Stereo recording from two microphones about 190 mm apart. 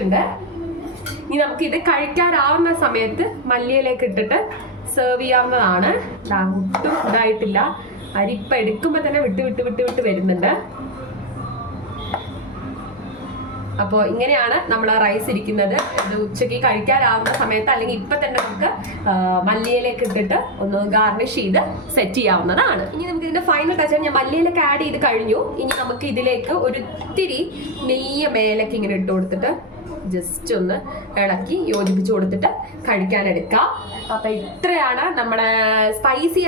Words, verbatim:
ഇനി നമുക്ക് ഇത് കഴിക്കാറാവുന്ന സമയത്ത് മല്ലിയിലേക്ക് ഇട്ടിട്ട് സെർവ് ചെയ്യാവുന്നതാണ്. ഒട്ടും ഇതായിട്ടില്ല, അരി ഇപ്പം എടുക്കുമ്പോൾ തന്നെ വിട്ട് വിട്ട് വിട്ട് വിട്ട് വരുന്നുണ്ട്. അപ്പോൾ ഇങ്ങനെയാണ് നമ്മൾ റൈസ് ഇരിക്കുന്നത്. ഇത് ഉച്ചയ്ക്ക് കഴിക്കാറാവുന്ന സമയത്ത് അല്ലെങ്കിൽ ഇപ്പം തന്നെ നമുക്ക് മല്ലിയിലേക്ക് ഇട്ടിട്ട് ഒന്ന് ഗാർണിഷ് ചെയ്ത് സെറ്റ് ചെയ്യാവുന്നതാണ്. ഇനി നമുക്ക് ഇതിൻ്റെ ഫൈനൽ ടച്ച് ഞാൻ മല്ലിയിലേക്ക് ആഡ് ചെയ്ത് കഴിഞ്ഞു. ഇനി നമുക്ക് ഇതിലേക്ക് ഒരു ഇത്തിരി നെയ്യ് മേലേക്ക് ഇങ്ങനെ ഇട്ട് കൊടുത്തിട്ട് ജസ്റ്റ് ഒന്ന് ഇളക്കി യോജിപ്പിച്ച് കൊടുത്തിട്ട് കഴിക്കാനെടുക്കാം. അപ്പം ഇത്രയാണ് നമ്മുടെ സ്പൈസി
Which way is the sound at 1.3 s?
35° right (ahead or behind).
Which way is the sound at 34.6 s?
15° right (ahead or behind).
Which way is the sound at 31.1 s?
50° right (ahead or behind).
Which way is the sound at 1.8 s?
55° right (ahead or behind).